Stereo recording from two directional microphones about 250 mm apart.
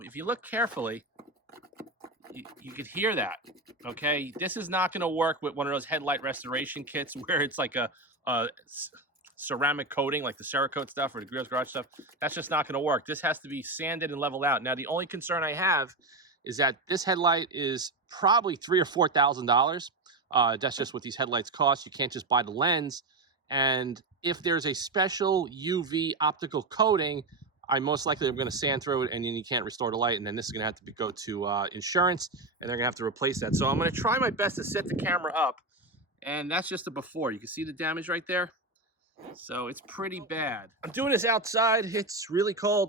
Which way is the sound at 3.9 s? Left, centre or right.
Centre.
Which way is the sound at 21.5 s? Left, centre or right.
Centre.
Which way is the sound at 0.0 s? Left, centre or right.
Centre.